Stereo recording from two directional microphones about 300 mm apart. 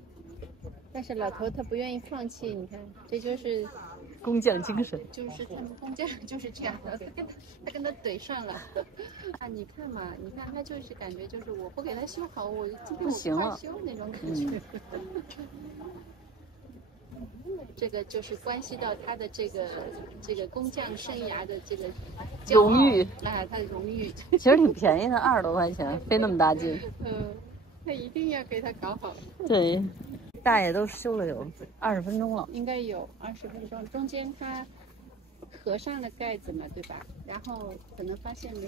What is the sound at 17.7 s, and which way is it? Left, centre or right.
A woman's voice, centre.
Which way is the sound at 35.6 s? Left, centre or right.
Centre.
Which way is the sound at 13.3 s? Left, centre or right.
Centre.